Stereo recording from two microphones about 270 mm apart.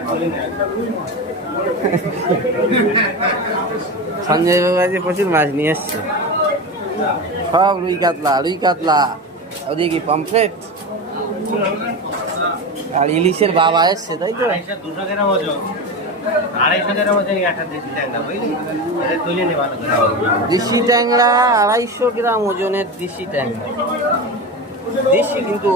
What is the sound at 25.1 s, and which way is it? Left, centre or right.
Speech, centre.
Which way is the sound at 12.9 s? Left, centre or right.
Right.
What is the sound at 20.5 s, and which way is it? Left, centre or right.
Speech, centre.